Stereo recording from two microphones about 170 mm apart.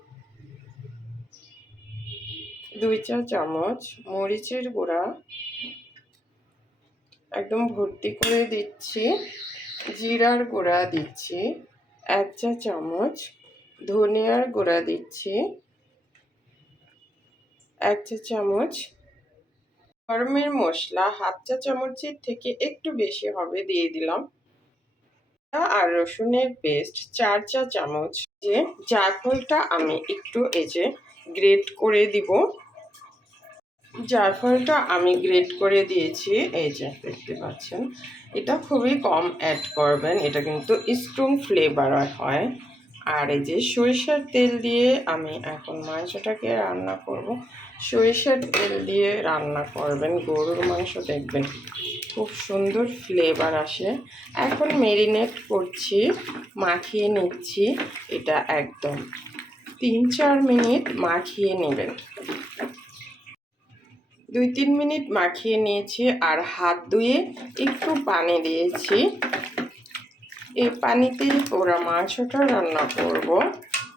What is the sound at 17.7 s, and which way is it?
Speech, 10° left (ahead or behind).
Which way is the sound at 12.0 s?
10° left (ahead or behind).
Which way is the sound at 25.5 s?
10° left (ahead or behind).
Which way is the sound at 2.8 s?
10° left (ahead or behind).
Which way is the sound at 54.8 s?
5° right (ahead or behind).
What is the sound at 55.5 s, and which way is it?
Speech, centre (ahead or behind).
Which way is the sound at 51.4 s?
5° right (ahead or behind).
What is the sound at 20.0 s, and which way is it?
Speech, centre (ahead or behind).